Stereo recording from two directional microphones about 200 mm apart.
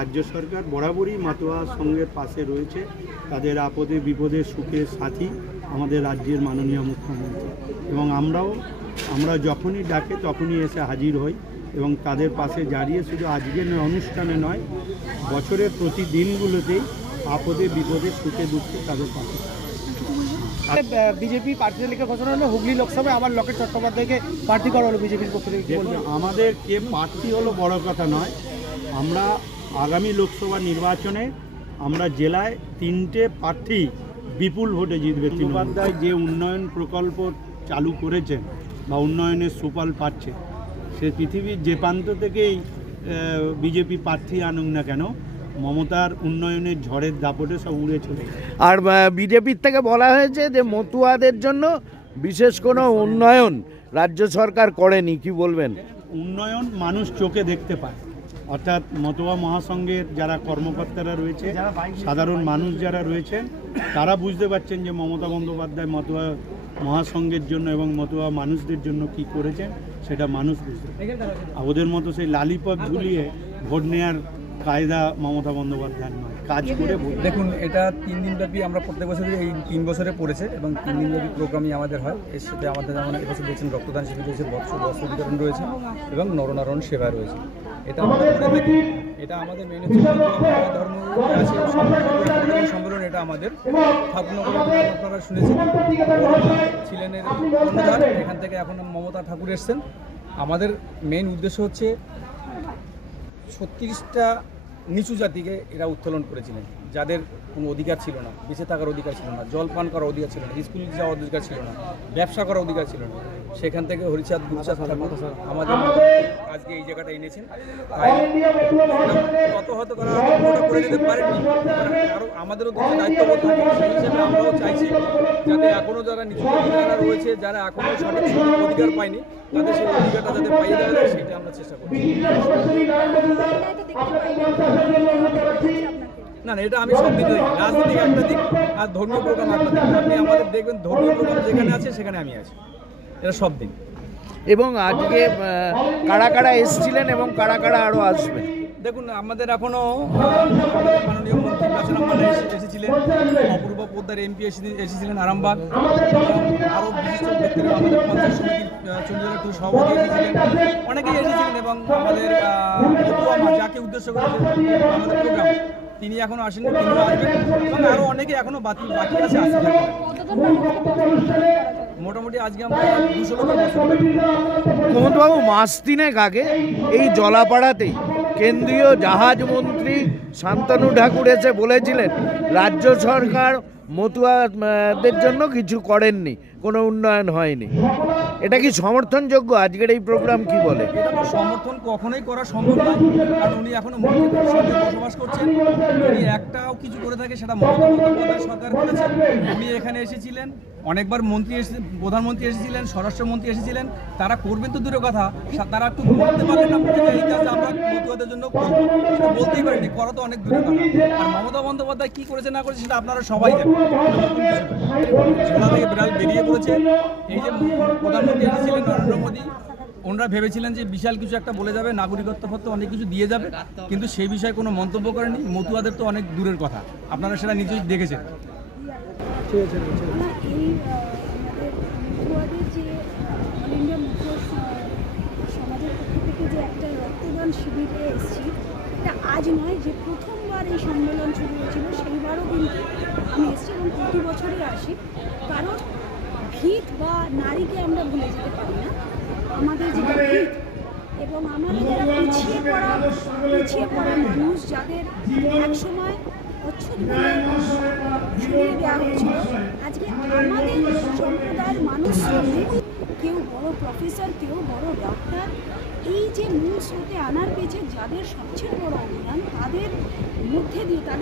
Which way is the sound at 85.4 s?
15° right (ahead or behind).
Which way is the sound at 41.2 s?
40° right (ahead or behind).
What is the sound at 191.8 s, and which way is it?
A man's voice, 10° right (ahead or behind).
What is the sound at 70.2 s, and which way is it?
A man's voice, 40° right (ahead or behind).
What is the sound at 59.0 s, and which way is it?
A man's voice, 35° right (ahead or behind).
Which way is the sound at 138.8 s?
15° right (ahead or behind).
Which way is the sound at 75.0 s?
30° right (ahead or behind).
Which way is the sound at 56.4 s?
30° right (ahead or behind).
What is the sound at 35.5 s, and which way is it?
A man's voice, 40° right (ahead or behind).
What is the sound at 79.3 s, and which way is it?
Speech, 15° right (ahead or behind).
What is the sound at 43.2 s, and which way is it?
A man's voice, 35° right (ahead or behind).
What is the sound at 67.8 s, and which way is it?
A man's voice, 40° right (ahead or behind).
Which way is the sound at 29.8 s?
35° right (ahead or behind).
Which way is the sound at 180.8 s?
10° right (ahead or behind).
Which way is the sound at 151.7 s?
15° right (ahead or behind).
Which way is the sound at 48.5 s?
10° right (ahead or behind).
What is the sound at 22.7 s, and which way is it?
Speech, 50° right (ahead or behind).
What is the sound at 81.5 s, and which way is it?
Speech, 15° right (ahead or behind).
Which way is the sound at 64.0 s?
35° right (ahead or behind).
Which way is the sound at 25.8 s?
35° right (ahead or behind).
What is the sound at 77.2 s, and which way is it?
Speech, 15° right (ahead or behind).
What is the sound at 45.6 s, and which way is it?
A man's voice, 35° right (ahead or behind).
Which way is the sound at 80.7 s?
35° right (ahead or behind).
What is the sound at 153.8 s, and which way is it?
Speech, 15° right (ahead or behind).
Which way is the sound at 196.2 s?
15° right (ahead or behind).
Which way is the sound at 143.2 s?
15° right (ahead or behind).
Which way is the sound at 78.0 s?
40° right (ahead or behind).